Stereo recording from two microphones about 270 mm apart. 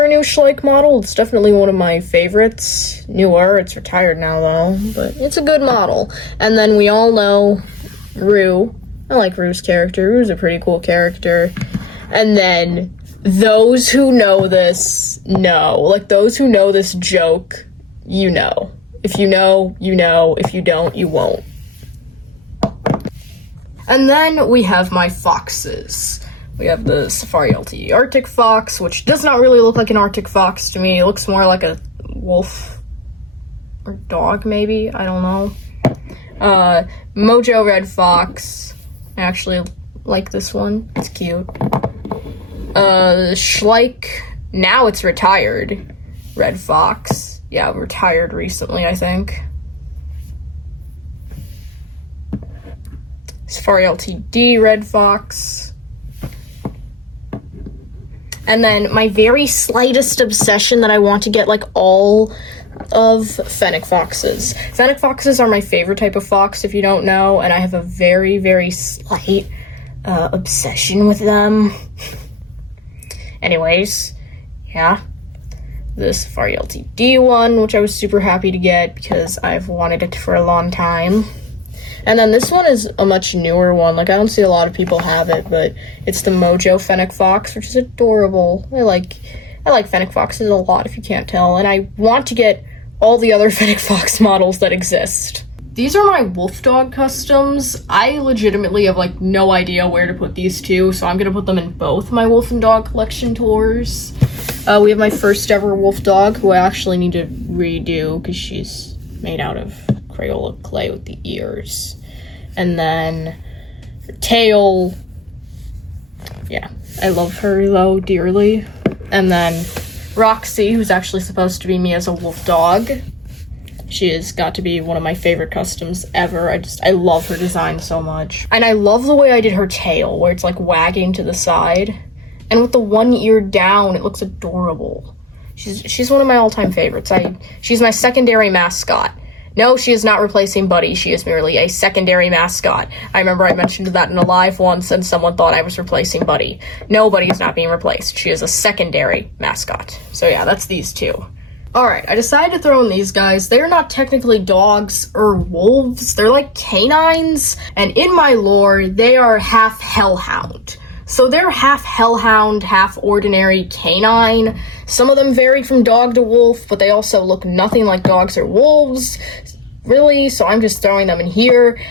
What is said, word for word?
new Schleich model. It's definitely one of my favorites. Newer. It's retired now though, but it's a good model. And then we all know Rue. I like Rue's character. Rue's a pretty cool character. And then those who know this know. Like those who know this joke, you know. If you know, you know. If you don't, you won't. And then we have my foxes. We have the Safari L T E Arctic Fox, which does not really look like an Arctic Fox to me. It looks more like a wolf or dog, maybe. I don't know. Uh, Mojo Red Fox. I actually like this one. It's cute. Uh, Schleich. Now it's retired. Red Fox. Yeah, retired recently, I think. Safari L T D Red Fox. And then my very slightest obsession that I want to get like all of Fennec Foxes. Fennec Foxes are my favorite type of fox, if you don't know, and I have a very, very slight uh, obsession with them. Anyways, yeah. The Safari L T D one, which I was super happy to get because I've wanted it for a long time. And then this one is a much newer one. Like, I don't see a lot of people have it, but it's the Mojo Fennec Fox, which is adorable. I like I like Fennec Foxes a lot, if you can't tell. And I want to get all the other Fennec Fox models that exist. These are my Wolf Dog customs. I legitimately have, like, no idea where to put these two, so I'm going to put them in both my Wolf and Dog collection tours. Uh, we have my first ever Wolf Dog, who I actually need to redo, because she's made out of Crayola clay with the ears. And then her tail, yeah, I love her though dearly. And then Roxy, who's actually supposed to be me as a wolf dog. She has got to be one of my favorite customs ever. I just, I love her design so much. And I love the way I did her tail, where it's like wagging to the side. And with the one ear down, it looks adorable. She's, she's one of my all-time favorites. I, she's my secondary mascot. No, she is not replacing Buddy. She is merely a secondary mascot. I remember I mentioned that in a live once and someone thought I was replacing Buddy. No, Buddy is not being replaced. She is a secondary mascot. So yeah, that's these two. Alright, I decided to throw in these guys. They're not technically dogs or wolves. They're like canines. And in my lore, they are half hellhound. So they're half hellhound, half ordinary canine. Some of them vary from dog to wolf, but they also look nothing like dogs or wolves, really, so I'm just throwing them in here.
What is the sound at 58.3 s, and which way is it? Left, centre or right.
A woman's voice, centre.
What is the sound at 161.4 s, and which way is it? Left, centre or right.
Speech, centre.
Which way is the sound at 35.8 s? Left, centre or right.
Centre.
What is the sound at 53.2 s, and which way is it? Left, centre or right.
A woman's voice, centre.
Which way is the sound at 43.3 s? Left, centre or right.
Centre.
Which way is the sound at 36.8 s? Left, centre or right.
Centre.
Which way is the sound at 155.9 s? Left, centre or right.
Centre.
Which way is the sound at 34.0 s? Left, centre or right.
Centre.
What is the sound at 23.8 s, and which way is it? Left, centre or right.
Speech, centre.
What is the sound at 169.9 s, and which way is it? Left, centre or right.
Speech, centre.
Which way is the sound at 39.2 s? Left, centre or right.
Centre.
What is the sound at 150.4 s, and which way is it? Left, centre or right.
Speech, centre.